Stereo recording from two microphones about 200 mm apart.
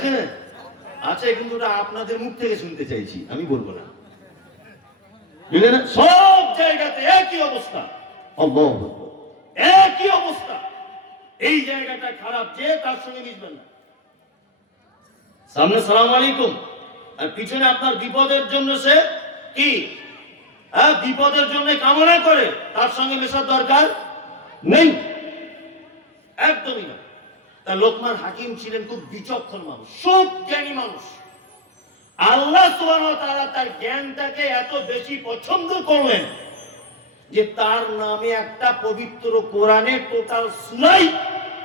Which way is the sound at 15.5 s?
35° left (ahead or behind).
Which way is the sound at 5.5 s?
35° left (ahead or behind).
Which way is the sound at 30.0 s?
35° left (ahead or behind).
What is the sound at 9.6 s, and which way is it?
A man's voice, 35° left (ahead or behind).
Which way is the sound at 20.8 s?
35° left (ahead or behind).